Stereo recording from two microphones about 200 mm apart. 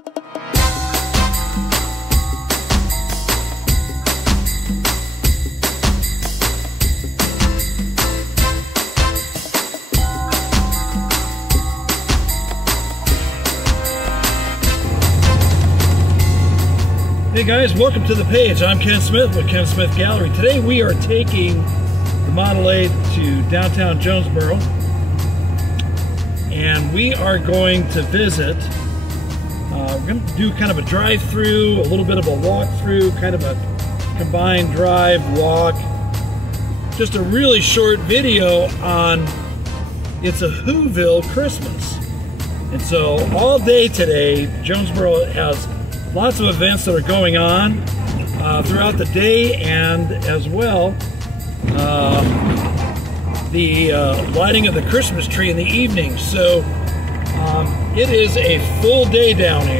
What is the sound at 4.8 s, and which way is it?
Music, centre (ahead or behind).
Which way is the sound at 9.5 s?
Centre (ahead or behind).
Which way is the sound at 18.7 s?
35° left (ahead or behind).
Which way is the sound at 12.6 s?
Centre (ahead or behind).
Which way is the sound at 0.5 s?
Centre (ahead or behind).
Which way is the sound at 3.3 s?
Centre (ahead or behind).